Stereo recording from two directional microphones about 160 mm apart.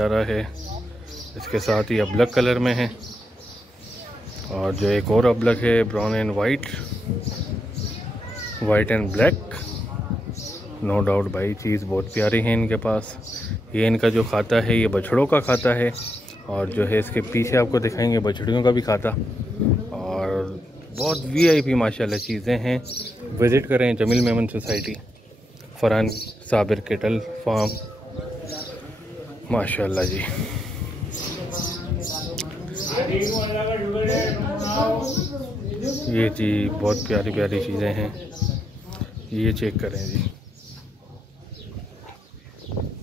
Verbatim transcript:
रहा है, इसके साथ ही अबलक कलर में है, और जो एक और अबलक है brown and white, white and black. No doubt भाई चीज़ बहुत प्यारी है इनके पास। ये इनका जो खाता है ये बछड़ों का खाता है, और जो है इसके पीछे आपको दिखाएंगे बछड़ियों का भी खाता। और बहुत वीआईपी माशाल्लाह चीज़ें हैं। विज़िट करें Jameel Memon society, Farhan Sabir kettle farm. माशाल्लाह जी। ये जी बहुत प्यारी प्यारी चीज़ें हैं, ये चेक करें जी।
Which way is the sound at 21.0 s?
5° left (ahead or behind).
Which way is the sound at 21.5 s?
5° left (ahead or behind).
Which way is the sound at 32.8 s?
55° left (ahead or behind).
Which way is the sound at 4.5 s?
Centre (ahead or behind).